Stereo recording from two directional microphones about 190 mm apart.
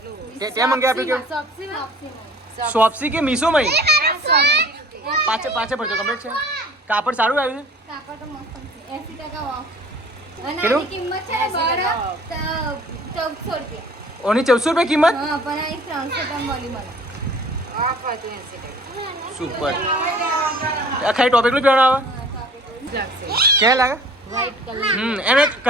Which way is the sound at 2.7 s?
10° right (ahead or behind).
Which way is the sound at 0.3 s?
20° right (ahead or behind).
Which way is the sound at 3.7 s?
60° right (ahead or behind).